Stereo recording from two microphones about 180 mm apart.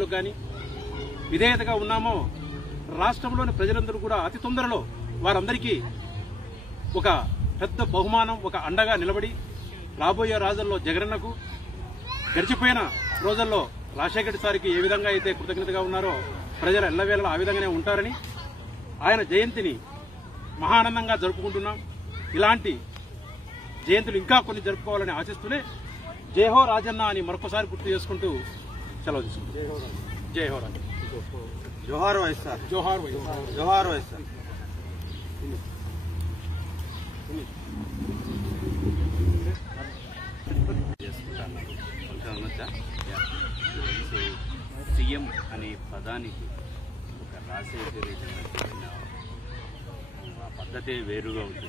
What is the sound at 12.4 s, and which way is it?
A man's voice, 5° left (ahead or behind).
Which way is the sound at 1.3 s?
5° left (ahead or behind).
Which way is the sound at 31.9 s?
15° right (ahead or behind).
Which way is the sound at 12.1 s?
20° right (ahead or behind).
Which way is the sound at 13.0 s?
20° right (ahead or behind).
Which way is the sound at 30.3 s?
Centre (ahead or behind).